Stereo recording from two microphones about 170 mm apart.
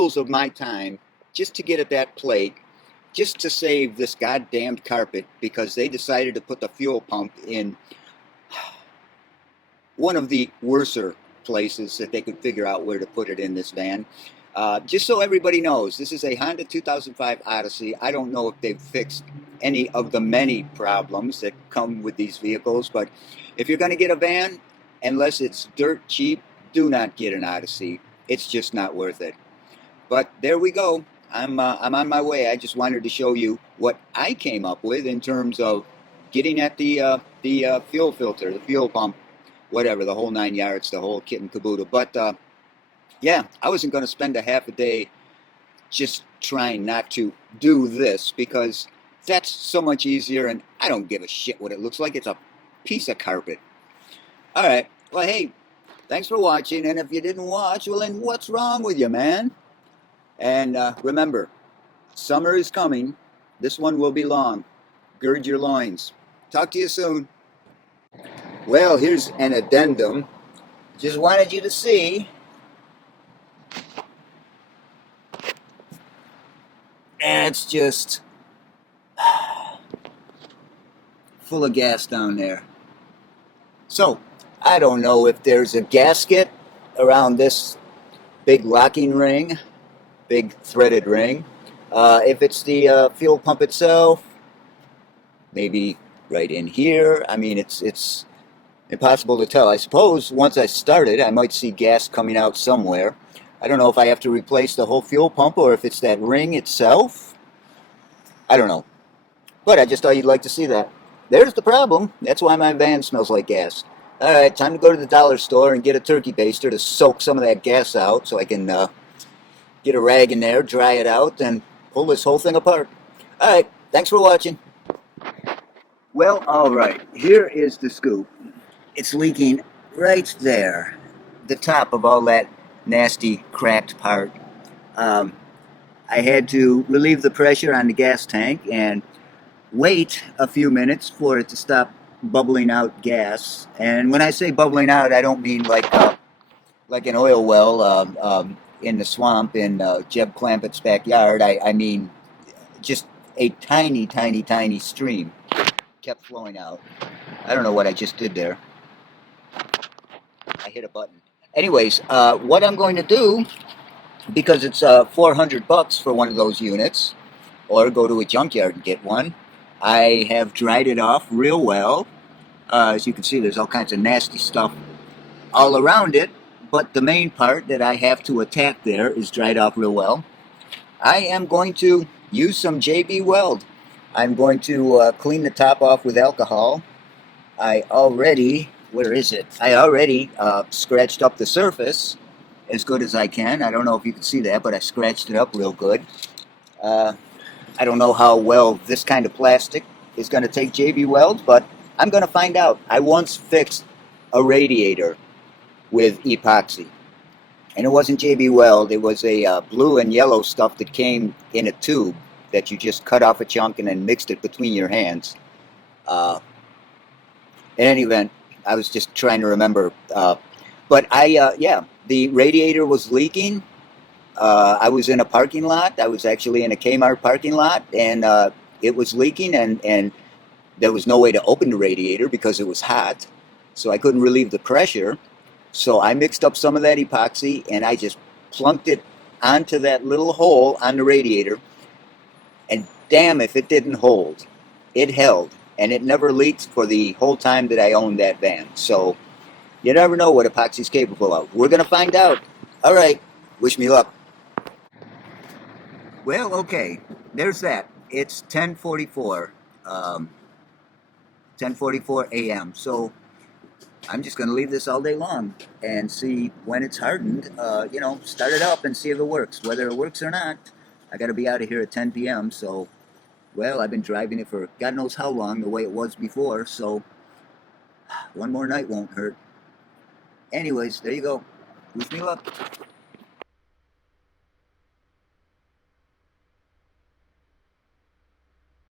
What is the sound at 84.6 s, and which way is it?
Speech, 30° left (ahead or behind).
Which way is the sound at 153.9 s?
60° left (ahead or behind).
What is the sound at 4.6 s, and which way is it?
Speech, 20° left (ahead or behind).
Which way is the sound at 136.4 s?
80° left.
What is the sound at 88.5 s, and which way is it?
Speech, 30° left (ahead or behind).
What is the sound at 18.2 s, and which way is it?
Speech, 30° left (ahead or behind).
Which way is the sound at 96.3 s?
30° left (ahead or behind).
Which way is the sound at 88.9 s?
35° left (ahead or behind).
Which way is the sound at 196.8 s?
Centre (ahead or behind).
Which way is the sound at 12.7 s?
25° left (ahead or behind).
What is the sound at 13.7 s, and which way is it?
Speech, 10° left (ahead or behind).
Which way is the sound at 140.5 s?
5° left (ahead or behind).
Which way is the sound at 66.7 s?
20° left (ahead or behind).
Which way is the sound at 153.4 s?
40° left (ahead or behind).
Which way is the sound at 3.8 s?
80° left.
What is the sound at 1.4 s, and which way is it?
Speech, 20° left (ahead or behind).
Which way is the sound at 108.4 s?
35° left (ahead or behind).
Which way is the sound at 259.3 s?
15° left (ahead or behind).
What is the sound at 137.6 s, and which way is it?
Speech, 5° right (ahead or behind).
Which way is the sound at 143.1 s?
5° right (ahead or behind).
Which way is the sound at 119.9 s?
30° left (ahead or behind).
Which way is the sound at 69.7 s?
35° left (ahead or behind).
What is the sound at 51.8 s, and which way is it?
Speech, 25° left (ahead or behind).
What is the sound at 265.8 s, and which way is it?
Speech, 10° left (ahead or behind).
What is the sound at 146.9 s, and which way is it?
Speech, 40° left (ahead or behind).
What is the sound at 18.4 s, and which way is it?
A man's voice, 5° left (ahead or behind).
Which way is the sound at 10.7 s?
30° left (ahead or behind).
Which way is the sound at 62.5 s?
25° left (ahead or behind).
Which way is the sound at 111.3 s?
25° left (ahead or behind).